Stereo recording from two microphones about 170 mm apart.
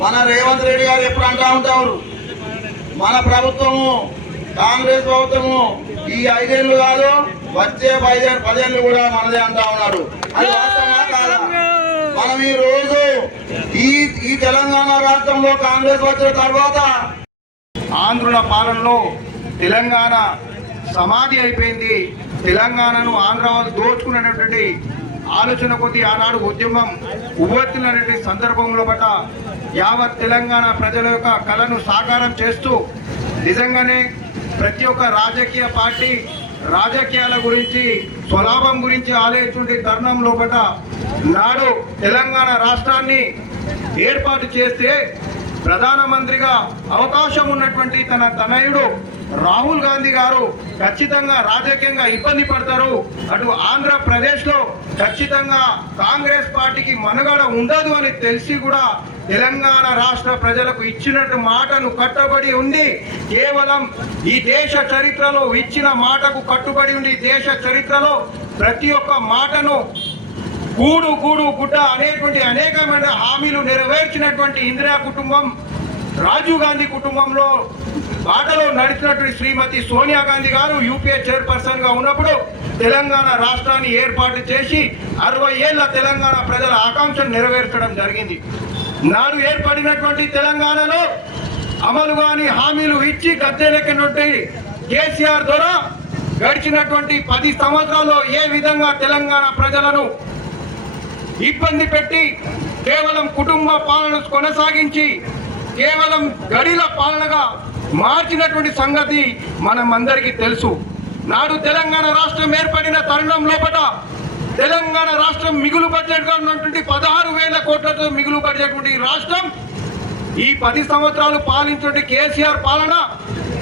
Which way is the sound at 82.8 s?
45° left (ahead or behind).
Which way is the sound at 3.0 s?
50° left (ahead or behind).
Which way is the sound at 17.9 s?
45° left (ahead or behind).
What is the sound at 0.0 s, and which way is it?
Speech, 50° left (ahead or behind).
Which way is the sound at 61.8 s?
40° left (ahead or behind).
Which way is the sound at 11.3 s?
50° right (ahead or behind).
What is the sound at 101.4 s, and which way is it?
A man's voice, 40° left (ahead or behind).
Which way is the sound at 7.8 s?
55° left (ahead or behind).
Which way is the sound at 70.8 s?
40° left (ahead or behind).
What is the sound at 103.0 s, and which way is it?
A man's voice, 35° left (ahead or behind).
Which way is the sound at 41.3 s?
40° left (ahead or behind).